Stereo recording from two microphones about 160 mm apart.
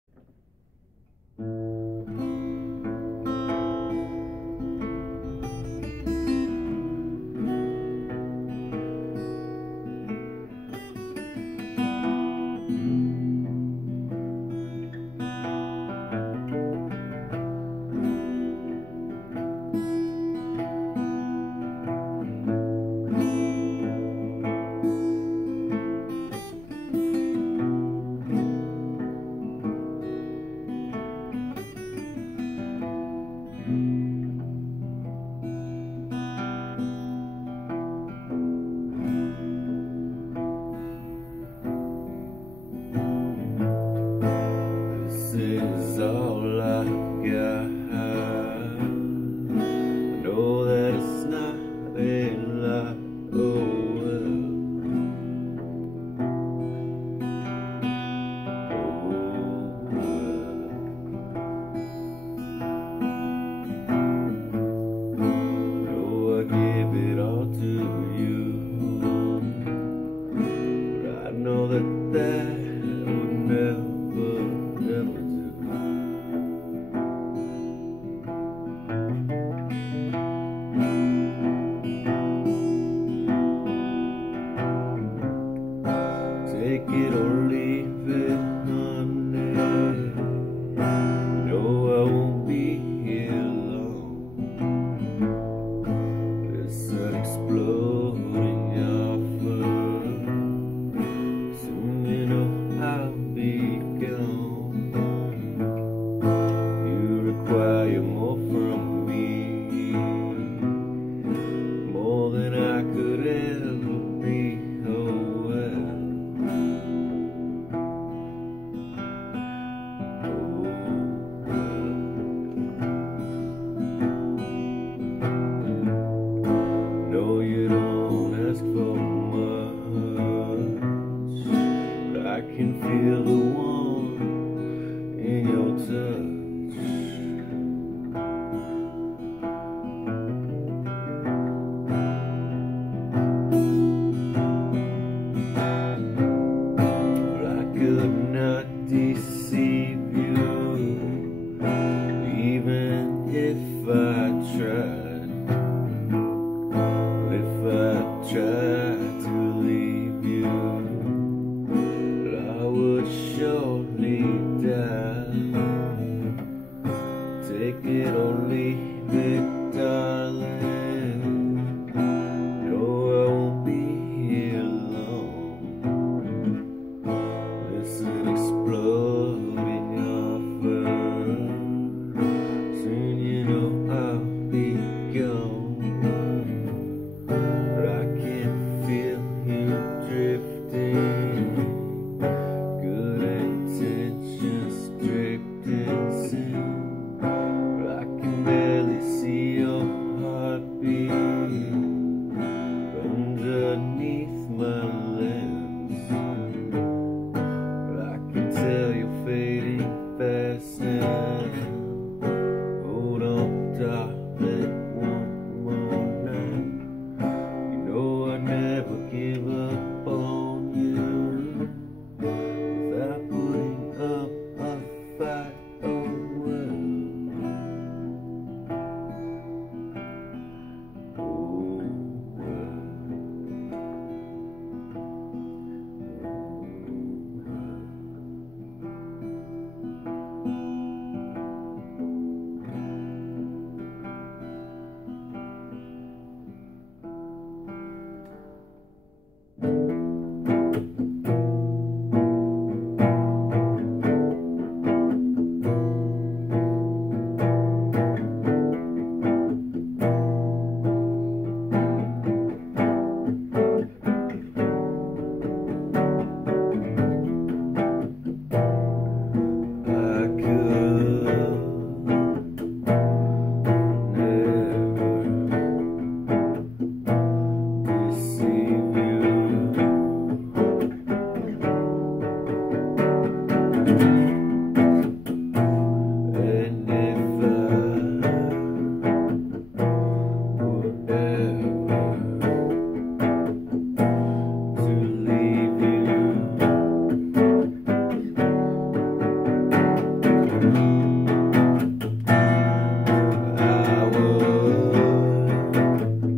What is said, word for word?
Take it or leave it, honey. No, I won't be here long. It's an exploding offer. Soon you know I'll be gone. You require more from me, more than I could ever be. Oh well. I can feel the warmth in your touch. But I could not deceive you, even if I tried. If I tried to leave you, surely die. Take it or leave it, darling. No, I won't be here long. Listen, exploding often. Soon you know I'll be gone. But I can feel you drifting. Good intentions draped in sin. Underneath my lens, but I can tell you're fading fast now. Hold on, darling, one more night. You know I'd never give up on you without putting up a fight. Oh well.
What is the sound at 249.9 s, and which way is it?
Music, 15° left (ahead or behind).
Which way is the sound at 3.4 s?
15° left (ahead or behind).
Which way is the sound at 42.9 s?
15° left (ahead or behind).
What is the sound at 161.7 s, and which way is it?
Music, 15° left (ahead or behind).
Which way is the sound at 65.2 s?
15° left (ahead or behind).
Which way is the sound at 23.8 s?
10° left (ahead or behind).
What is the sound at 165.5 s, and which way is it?
Guitar, 10° left (ahead or behind).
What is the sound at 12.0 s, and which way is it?
Music, 10° left (ahead or behind).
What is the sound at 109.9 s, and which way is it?
Music, 15° left (ahead or behind).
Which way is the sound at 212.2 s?
15° left (ahead or behind).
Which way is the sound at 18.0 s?
10° left (ahead or behind).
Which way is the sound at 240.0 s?
15° left (ahead or behind).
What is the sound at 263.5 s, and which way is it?
Music, 15° left (ahead or behind).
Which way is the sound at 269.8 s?
15° left (ahead or behind).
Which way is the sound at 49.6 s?
10° left (ahead or behind).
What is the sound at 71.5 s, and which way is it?
Music, 10° left (ahead or behind).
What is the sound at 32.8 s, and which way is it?
Music, 10° left (ahead or behind).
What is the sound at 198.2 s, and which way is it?
Music, 10° left (ahead or behind).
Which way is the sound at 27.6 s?
15° left (ahead or behind).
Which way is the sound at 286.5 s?
10° left (ahead or behind).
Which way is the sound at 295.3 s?
10° left (ahead or behind).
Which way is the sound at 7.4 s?
15° left (ahead or behind).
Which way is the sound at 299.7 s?
15° left (ahead or behind).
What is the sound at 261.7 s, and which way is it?
Music, 15° left (ahead or behind).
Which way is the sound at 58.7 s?
15° left (ahead or behind).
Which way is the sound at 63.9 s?
15° left (ahead or behind).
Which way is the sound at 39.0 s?
15° left (ahead or behind).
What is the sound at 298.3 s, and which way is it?
Music, 15° left (ahead or behind).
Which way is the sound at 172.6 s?
10° left (ahead or behind).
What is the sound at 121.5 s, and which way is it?
Music, 10° left (ahead or behind).